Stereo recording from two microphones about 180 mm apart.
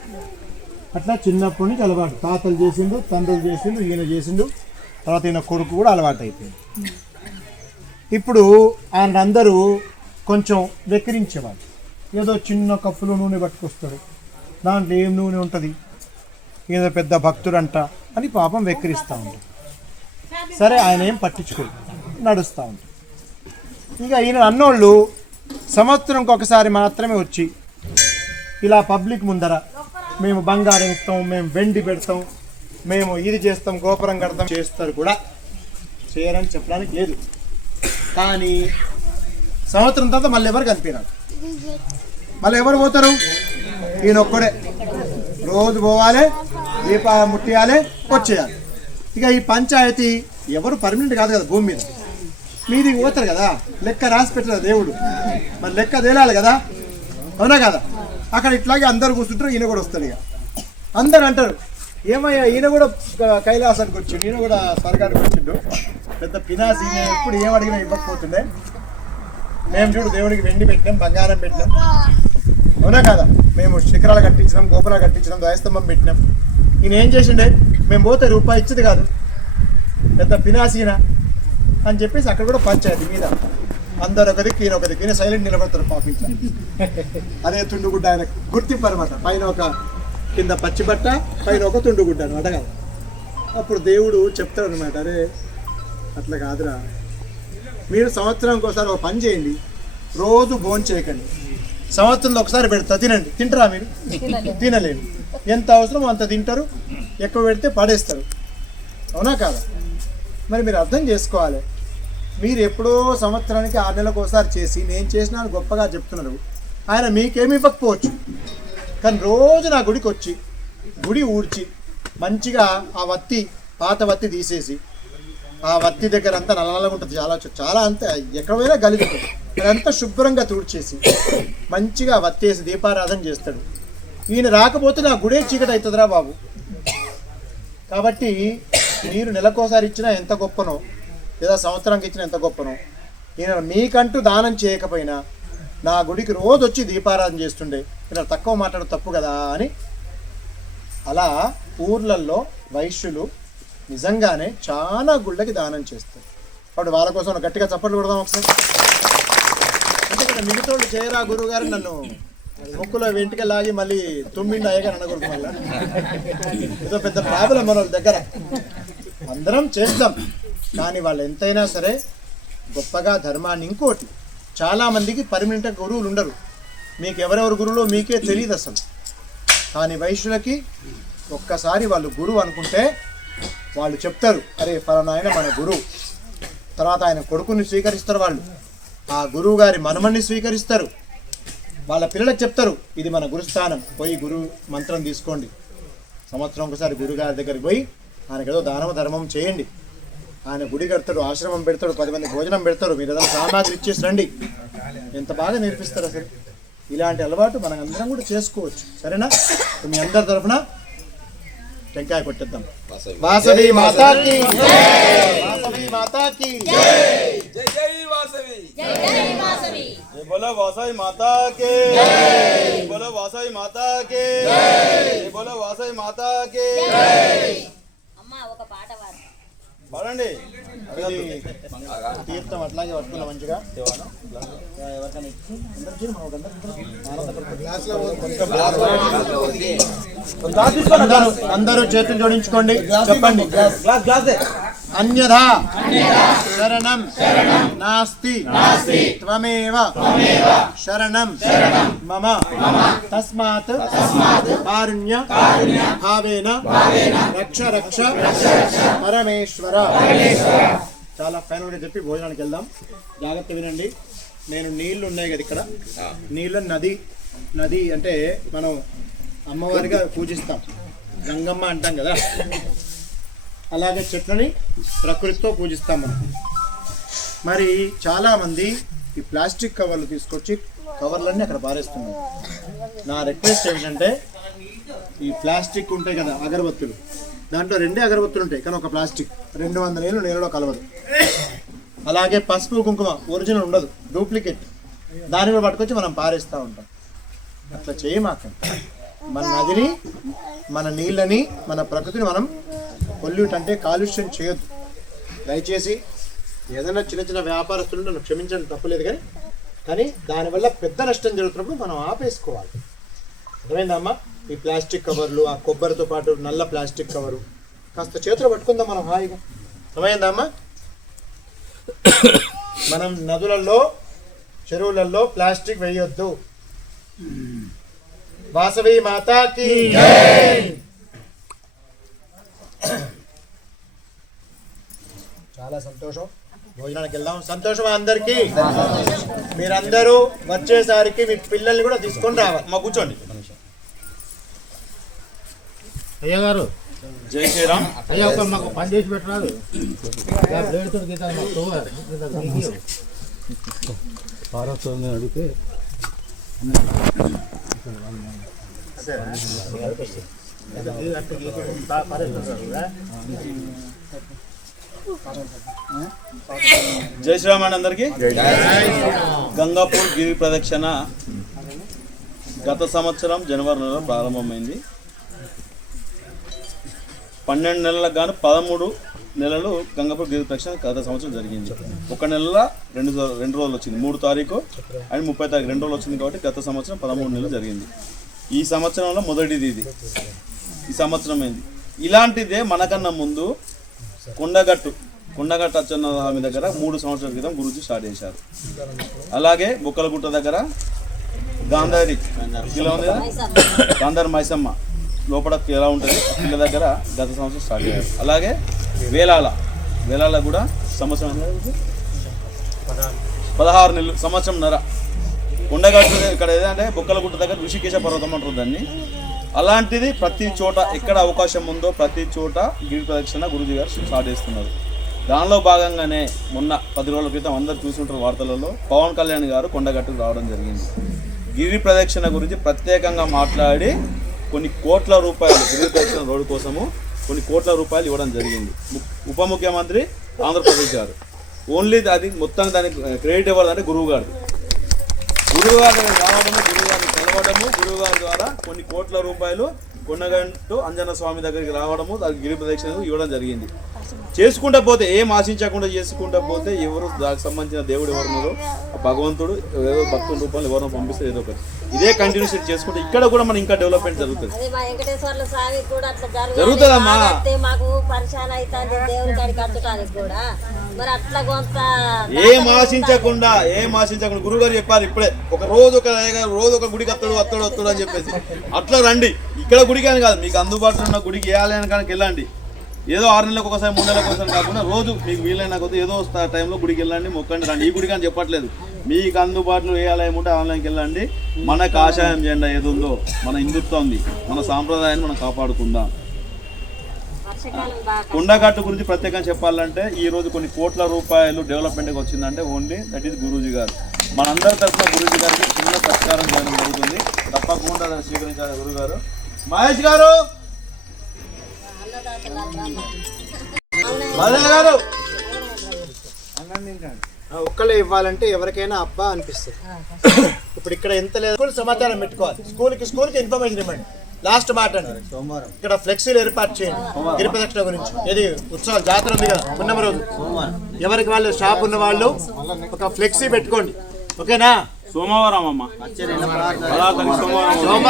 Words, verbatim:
అట్లా చిన్నప్పటి నుంచి అలవాటు. తాతలు చేసిండు, తండ్రులు చేసిండు, ఈయన చేసిండు, తర్వాత ఈయన కొడుకు కూడా అలవాటు అయిపోయింది. ఇప్పుడు ఆయన అందరూ కొంచెం వెక్కిరించేవాళ్ళు. ఏదో చిన్న కప్పులో నూనె పట్టుకొస్తాడు, దాంట్లో ఏం నూనె ఉంటుంది, ఏదో పెద్ద భక్తుడంట అని పాపం వెక్కిరిస్తూ ఉంటాడు. సరే ఆయన ఏం పట్టించుకోడు, నడుస్తూ ఉంటాడు. ఇక ఈయన అన్నోళ్ళు సంవత్సరంకి ఒకసారి మాత్రమే వచ్చి ఇలా పబ్లిక్ ముందర మేము బంగారం ఇస్తాం, మేము వెండి పెడతాం, మేము ఇది చేస్తాం, గోపురం కడతాం చేస్తారు. కూడా చేయరని చెప్పడానికి లేదు, కానీ సంవత్సరం తర్వాత మళ్ళీ ఎవరు కనిపించారు, మళ్ళీ ఎవరు పోతారు? ఈయన ఒక్కడే రోజు పోవాలి, దీపా ముట్టియాలి, వచ్చేయాలి. ఇక ఈ పంచాయతీ ఎవరు పర్మనెంట్ కాదు కదా, భూమి మీద మీదికి పోతారు కదా, లెక్క రాసి పెట్టారు దేవుడు, మరి లెక్క తేలాలి కదా, అవునా కదా? అక్కడ ఇట్లాగే అందరు కూర్చుంటారు, ఈయన కూడా వస్తాడు. ఇక అందరు అంటారు, ఏమయ్యా ఈయన కూడా కైలాసానికి వచ్చిండు, ఈయన కూడా స్వర్గానికి వచ్చిండు, పెద్ద పినాసి, ఎప్పుడు ఏం అడిగినా ఇవ్వకపోతుండే, మేము చూడు దేవుడికి వెండి పెట్టినాం, బంగారం పెట్టినాం, అవునా కదా? మేము శిఖరాలు కట్టించినాం, గోపురాలు కట్టించినాం, ధ్వజస్తంభం పెట్టినాం. ఈయన ఏం చేసిండే? మేము పోతే రూపాయి ఇచ్చేది కాదు, పెద్ద పినాసీనా అని చెప్పేసి అక్కడ కూడా పంచాయతీ మీద అందరు ఒక దిక్కు, ఈయన ఒక దిక్కు, ఈయన సైలెంట్ నిలబడతారు పాపించ. అదే తుండుగుడ్డ ఆయన గుర్తింపు అనమాట, పైన ఒక కింద పచ్చి బట్ట, పైన ఒక తుండుగుడ్డ అనమాట కదా. అప్పుడు దేవుడు చెప్తాడు అనమాట, అరే అట్లా కాదురా, మీరు సంవత్సరానికి ఒకసారి ఒక పని చేయండి, రోజు భోజనం చేయకండి, సంవత్సరంలో ఒకసారి పెడతా తినండి. తింటారా మీరు? తినలేము. ఎంత అవసరం అంత తింటారు, ఎక్కువ పెడితే పడేస్తారు, అవునా కాదా? మరి మీరు అర్థం చేసుకోవాలి, మీరు ఎప్పుడో సంవత్సరానికి ఆరు నెలలకు ఒకసారి చేసి నేను చేసినా గొప్పగా చెప్తున్నారు, ఆయన మీకేమి ఇవ్వకపోవచ్చు, కానీ రోజు నా గుడికి వచ్చి గుడి ఊడ్చి మంచిగా ఆ వత్తి పాత వత్తి తీసేసి ఆ వత్తి దగ్గర అంతా నల్లగా ఉంటుంది, చాలా చాలా అంతా ఎక్కడ పోయినా గలీజ్ ఉంటుంది, అదంతా శుభ్రంగా తుడిచేసి మంచిగా వత్తేసి దీపారాధన చేస్తాడు. ఈయన రాకపోతే నా గుడే చీకటి అవుతుందిరా బాబు. కాబట్టి మీరు నెలకోసారి ఇచ్చినా ఎంత గొప్పనో, లేదా సంవత్సరానికి ఇచ్చినా ఎంత గొప్పనో, ఈయన మీకంటూ దానం చేయకపోయినా నా గుడికి రోజు వచ్చి దీపారాధన చేస్తుండే, ఇలా తక్కువ మాట్లాడు తప్పు కదా అని. అలా ఊర్లల్లో వైశ్యులు నిజంగానే చాలా గుళ్ళకి దానం చేస్తారు. కాబట్టి వాళ్ళ కోసం గట్టిగా చప్పట్లు కొడదాం ఒకసారి. అంటే ఇక్కడ మిగతాళ్ళు చేయరా గురువుగారు నన్ను ముక్కులో వెంటికి లాగి మళ్ళీ తుమ్మిండి అయ్యగా అనకూడదు, మళ్ళీ ఏదో పెద్ద ప్రాబ్లం మన దగ్గర. అందరం చేస్తాం, కానీ వాళ్ళు ఎంతైనా సరే గొప్పగా ధర్మాన్ని. ఇంకోటి, చాలామందికి పర్మనెంట్గా గురువులు ఉండరు, మీకు ఎవరెవరు గురువులో మీకే తెలియదు అసలు. కానీ వైశ్యులకి ఒక్కసారి వాళ్ళు గురువు అనుకుంటే వాళ్ళు చెప్తారు, అరే ఫలానా ఆయన మన గురువు. తర్వాత ఆయన కొడుకుని స్వీకరిస్తారు, వాళ్ళు ఆ గురువు గారి మనమన్ని స్వీకరిస్తారు, వాళ్ళ పిల్లలకు చెప్తారు, ఇది మన గురుస్థానం, పోయి గురువు మంత్రం తీసుకోండి, సంవత్సరం ఒకసారి గురుగారి దగ్గరికి పోయి ఆయనకి ఏదో దానమ ధర్మం చేయండి, ఆయన గుడి కడతాడు, ఆశ్రమం పెడతాడు, పది మంది భోజనం పెడతారు, మీరు ఏదైనా సామాగ్రి ఇచ్చేసి రండి. ఎంత బాగా నేర్పిస్తారు అసలు. ఇలాంటి అలవాటు మనం అందరం కూడా చేసుకోవచ్చు, సరేనా? మీ అందరి తరఫున టెంకాయ కొట్టేద్దాం. వాసవి మాతాకి వాసవి మాతాకి జై జై వాసవి జై జై వాసవి జై బోలో వాసవి మాతాకి జై బోలో వాసవి మాతాకి జై బోలో వాసవి మాతాకి జై. అమ్మ ఒక పాట పాడండి. తీర్థం అట్లాగే పట్టుకున్నా మంచిగా, అందరూ చేతులు జోడించుకోండి, చెప్పండి. అన్యథా శరణం నాస్తి త్వమేవ శరణం మమ తస్మాత్ కారుణ్య భావేన రక్ష రక్ష పరమేశ్వర. చాలా ఫైనల్గా చెప్పి భోజనానికి వెళ్దాం. జాగ్రత్త వినండి. నేను నీళ్లు ఉన్నాయి కదా ఇక్కడ, నీళ్ళని నది నది అంటే మనం అమ్మవారిగా పూజిస్తాం, గంగమ్మ అంటాం కదా, అలాగే చెట్లని ప్రకృతితో పూజిస్తాం మనం. మరి చాలామంది ఈ ప్లాస్టిక్ కవర్లు తీసుకొచ్చి కవర్లన్నీ అక్కడ పారేస్తున్నారు. నా రిక్వెస్ట్ ఏంటంటే ఈ ప్లాస్టిక్ ఉంటాయి కదా అగరబత్తులు, దాంట్లో రెండే అగరబత్తులు ఉంటాయి కానీ ఒక ప్లాస్టిక్ రెండు వందల ఏళ్ళు నీళ్ళలో కలవదు. అలాగే పసుపు కుంకుమ ఒరిజినల్ ఉండదు, డూప్లికేట్, దాన్ని కూడా పట్టుకొచ్చి మనం పారేస్తూ ఉంటాం. అట్లా చేయమాకండి. మన నదిని, మన నీళ్ళని, మన ప్రకృతిని మనం పొల్యూట్ అంటే కాలుష్యం చేయొద్దు. దయచేసి ఏదైనా చిన్న చిన్న వ్యాపారస్తులు నన్ను క్షమించడం తప్పలేదు, కానీ కానీ దానివల్ల పెద్ద నష్టం జరుగుతున్నప్పుడు మనం ఆపేసుకోవాలి. అర్థమైందమ్మా? ఈ ప్లాస్టిక్ కవర్లు, ఆ కొబ్బరితో పాటు నల్ల ప్లాస్టిక్ కవరు కాస్త చేతిలో పట్టుకుందాం మనం హాయిగా. అర్థమైందమ్మా? మనం నదులలో, చెరువులలో ప్లాస్టిక్ వేయొద్దు. వాసవి మాతాకి చాలా సంతోషం. భోజనానికి వెళ్దాం. సంతోషం అందరికీ. మీరందరూ వచ్చేసరికి మీ పిల్లల్ని కూడా తీసుకొని రావాలి. మా కూర్చోండి. అయ్య గారు జై శ్రీరామ్. అయ్యా ఒక మాకు పని చేసి పెట్టరాదు. అడిగితే జై శ్రీరామ్ అండి అందరికీ. గంగాపూర్ గిరి ప్రదక్షిణ గత సంవత్సరం జనవరి నెలలో ప్రారంభమైంది. పన్నెండు నెలలకు గాను పదమూడు నెలలు గంగాపూర్ గిరి ప్రదక్షిణ గత సంవత్సరం జరిగింది. ఒక నెల రెండు రెండు రోజులు వచ్చింది, మూడు తారీఖు అండ్ ముప్పై తారీఖు రెండు రోజులు వచ్చింది. కాబట్టి గత సంవత్సరం పదమూడు నెలలు జరిగింది. ఈ సంవత్సరంలో మొదటిది ఇది, ఈ సంవత్సరం అయింది. ఇలాంటిదే మనకన్నా ముందు కొండగట్టు కొండగట్టు అచ్చెన్నాస్వామి దగ్గర మూడు సంవత్సరాల క్రితం గురూజీ స్టార్ట్ చేశారు. అలాగే బొక్కలగుట్ట దగ్గర గాంధారి ఇలా ఉంది కదా, గాంధారి మైసమ్మ లోపల ఎలా ఉంటుంది పిల్ల దగ్గర గత సంవత్సరం స్టార్ట్ చేశారు. అలాగే వేలాల వేలాల కూడా సంవత్సరం పదహారు నెలలు సంవత్సరం నర. కొండగట్టు ఇక్కడ ఏదంటే బొక్కలగుట్ట దగ్గర ఋషికేశ పర్వతం అంటారు దాన్ని. అలాంటిది ప్రతి చోట ఎక్కడ అవకాశం ఉందో ప్రతి చోట గిరి ప్రదక్షిణ గురూజీ గారు స్టార్ట్ చేస్తున్నారు. దానిలో భాగంగానే మొన్న పది రోజుల క్రితం అందరు చూసుకుంటారు వార్తలలో పవన్ కళ్యాణ్ గారు కొండగట్టుకు రావడం జరిగింది. గిరి ప్రదక్షిణ గురించి ప్రత్యేకంగా మాట్లాడి కొన్ని కోట్ల రూపాయలు గిరి ప్రదక్షిణ రోడ్డు కోసము కొన్ని కోట్ల రూపాయలు ఇవ్వడం జరిగింది. ఉప ముఖ్యమంత్రి ఆంధ్రప్రదేశ్ గారు. ఓన్లీ అది మొత్తం దానికి క్రెడిట్ ఇవ్వాలంటే గురువు గారు గురువు గారు రావడము, గురువు గారిని కలవడము, గురువు గారి ద్వారా కొన్ని కోట్ల రూపాయలు కొండగట్టు అంజన్న స్వామి దగ్గరికి రావడము, దానికి గిరి ప్రదక్షిణకు ఇవ్వడం జరిగింది. చేసుకుంటా పోతే ఏం ఆశించకుండా చేసుకుంటా పోతే ఎవరు దానికి సంబంధించిన దేవుడు ఎవరున్నారో భగవంతుడు ఏదో భక్తుల రూపంలో ఎవరినో పంపిస్తే ఏదో ఒకటి ఇదే కంటిన్యూస్ చేసుకుంటే ఇక్కడ కూడా మనం ఇంకా డెవలప్మెంట్ జరుగుతుంది జరుగుతుందమ్మా. ఏం ఆశించకుండా ఏం ఆశించకుండా గురువు గారు చెప్పారు ఇప్పుడే, ఒక రోజు ఒక రోజు ఒక గుడికి వస్తాడు వస్తాడు వస్తాడు అని చెప్పేసి అట్లా రండి. ఇక్కడ గుడికి అని కాదు, మీకు అందుబాటులో ఉన్న గుడికి ఏ ఆలయానికి వెళ్ళండి. ఏదో ఆరు నెలలకు ఒకసారి మూడు నెలలకు ఒకసారి కాకుండా రోజు మీకు వీలైన కొద్ది ఏదో టైంలో గుడికి వెళ్ళండి, మొక్కండి రండి. ఈ గుడికి అని చెప్పట్లేదు, మీకు అందుబాటులో ఏ ఆలయం ఉంటే ఆలయానికి వెళ్ళండి. మన కాషాయం జెండా ఏది ఉందో మన హిందుత్వం ఉంది, మన సాంప్రదాయాన్ని మనం కాపాడుకుందాం. కొండగట్టు గురించి ప్రత్యేకంగా చెప్పాలంటే ఈ రోజు కొన్ని కోట్ల రూపాయలు డెవలప్మెంట్కి వచ్చిందంటే ఓన్లీ దట్ ఈస్ గురూజీ గారు. మనందరి తరఫున గురూజీ గారికి చిన్న సత్కారం చేయడం జరుగుతుంది. తప్పకుండా దాన్ని స్వీకరించాలి గురువు గారు. మహేష్ గారు గారు ఒక్కళ్ళే ఇవ్వాలంటే ఎవరికైనా అబ్బా అనిపిస్తుంది. ఇప్పుడు ఇక్కడ ఎంత లేదు సమాచారం పెట్టుకోవాలి. స్కూల్కి స్కూల్కి ఇన్ఫర్మేషన్ ఇవ్వండి. లాస్ట్ మాట అండి, సోమవారం ఇక్కడ ఫ్లెక్సీలు ఏర్పాటు చేయండి గిరి ప్రదక్షిణ గురించి. ఇది ఉత్సవం జాతర ఉంది కదా ఉన్నమ రోజు, ఎవరికి వాళ్ళు షాప్ ఉన్న వాళ్ళు ఒక ఫ్లెక్సీ పెట్టుకోండి. ఓకేనా? సోమవారం అమ్మ సోమవారం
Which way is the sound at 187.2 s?
Centre (ahead or behind).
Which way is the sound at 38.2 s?
20° left (ahead or behind).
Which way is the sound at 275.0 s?
45° left (ahead or behind).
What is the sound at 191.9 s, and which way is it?
Speech, centre (ahead or behind).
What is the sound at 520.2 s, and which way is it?
Cough, 25° left (ahead or behind).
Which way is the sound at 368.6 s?
90° left.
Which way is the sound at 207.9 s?
25° right (ahead or behind).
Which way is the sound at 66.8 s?
Centre (ahead or behind).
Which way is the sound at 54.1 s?
20° left (ahead or behind).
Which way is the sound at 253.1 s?
10° left (ahead or behind).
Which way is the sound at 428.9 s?
5° right (ahead or behind).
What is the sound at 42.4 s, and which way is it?
A man's voice, 15° left (ahead or behind).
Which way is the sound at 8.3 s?
Centre (ahead or behind).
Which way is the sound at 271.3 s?
75° left (ahead or behind).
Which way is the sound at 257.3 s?
40° right (ahead or behind).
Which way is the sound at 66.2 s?
30° left (ahead or behind).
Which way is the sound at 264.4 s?
50° left (ahead or behind).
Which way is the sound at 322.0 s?
75° left (ahead or behind).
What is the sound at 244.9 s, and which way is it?
Speech, 15° right (ahead or behind).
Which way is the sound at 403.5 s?
25° left (ahead or behind).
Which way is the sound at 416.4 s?
Centre (ahead or behind).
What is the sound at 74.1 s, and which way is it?
A man's voice, 15° left (ahead or behind).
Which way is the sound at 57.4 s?
20° left (ahead or behind).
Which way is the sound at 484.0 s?
10° left (ahead or behind).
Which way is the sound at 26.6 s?
5° right (ahead or behind).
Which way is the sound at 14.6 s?
10° left (ahead or behind).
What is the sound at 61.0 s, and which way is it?
Speech, 20° left (ahead or behind).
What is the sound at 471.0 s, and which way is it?
A man's voice, 5° right (ahead or behind).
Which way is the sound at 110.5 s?
10° left (ahead or behind).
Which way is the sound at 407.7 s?
Centre (ahead or behind).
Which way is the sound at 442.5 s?
25° left (ahead or behind).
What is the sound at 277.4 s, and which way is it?
Speech, 90° left.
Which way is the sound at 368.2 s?
20° left (ahead or behind).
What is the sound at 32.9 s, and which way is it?
A man's voice, 10° left (ahead or behind).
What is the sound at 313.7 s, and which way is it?
Speech, 5° left (ahead or behind).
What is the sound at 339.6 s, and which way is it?
Speech, 5° left (ahead or behind).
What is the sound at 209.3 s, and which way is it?
Speech, 40° right (ahead or behind).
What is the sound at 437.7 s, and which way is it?
Speech, 35° left (ahead or behind).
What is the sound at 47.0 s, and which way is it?
Speech, 20° left (ahead or behind).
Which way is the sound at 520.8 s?
5° left (ahead or behind).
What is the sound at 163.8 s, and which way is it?
Speech, 5° left (ahead or behind).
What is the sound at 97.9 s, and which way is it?
A man's voice, centre (ahead or behind).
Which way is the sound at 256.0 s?
25° right (ahead or behind).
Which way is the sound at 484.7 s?
Centre (ahead or behind).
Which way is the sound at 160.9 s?
5° left (ahead or behind).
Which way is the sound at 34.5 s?
5° left (ahead or behind).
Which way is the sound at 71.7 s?
30° right (ahead or behind).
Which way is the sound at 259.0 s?
35° right (ahead or behind).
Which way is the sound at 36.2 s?
5° left (ahead or behind).